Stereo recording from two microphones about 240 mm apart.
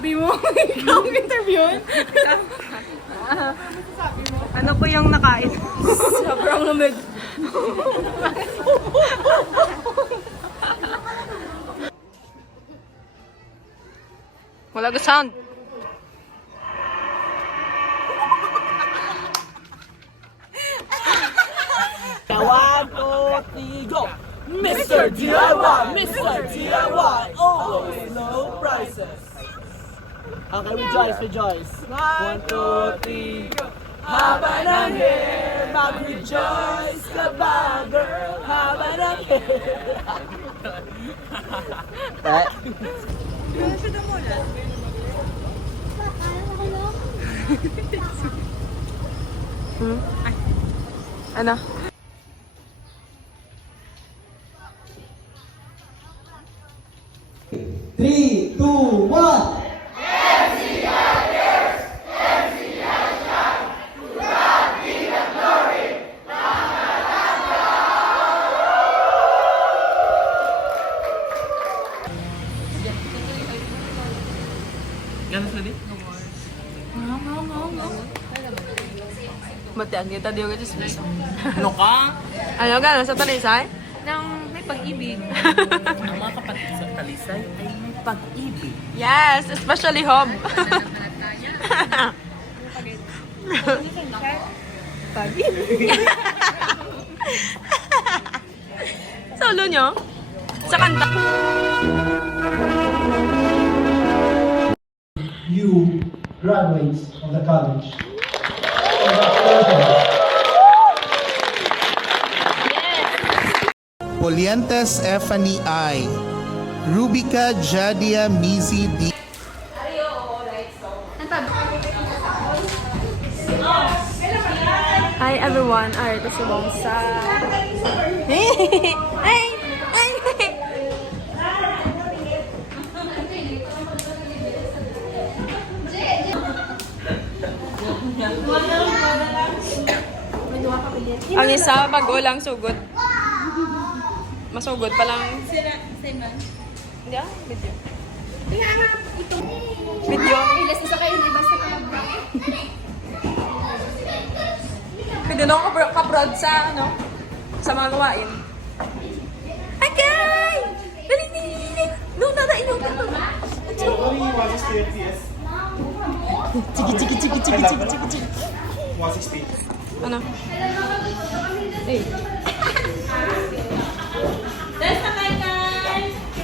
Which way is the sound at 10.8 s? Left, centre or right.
Centre.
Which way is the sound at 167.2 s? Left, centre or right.
Centre.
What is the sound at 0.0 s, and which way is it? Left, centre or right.
A woman's voice, centre.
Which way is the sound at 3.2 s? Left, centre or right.
Centre.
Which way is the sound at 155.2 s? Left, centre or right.
Centre.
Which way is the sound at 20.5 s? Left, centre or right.
Right.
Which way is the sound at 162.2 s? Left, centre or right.
Centre.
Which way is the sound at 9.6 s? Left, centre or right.
Centre.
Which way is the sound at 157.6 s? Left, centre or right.
Centre.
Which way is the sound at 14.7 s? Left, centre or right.
Centre.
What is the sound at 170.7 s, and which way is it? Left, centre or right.
Music, centre.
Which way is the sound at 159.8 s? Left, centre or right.
Centre.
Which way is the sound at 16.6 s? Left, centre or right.
Left.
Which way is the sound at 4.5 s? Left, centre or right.
Centre.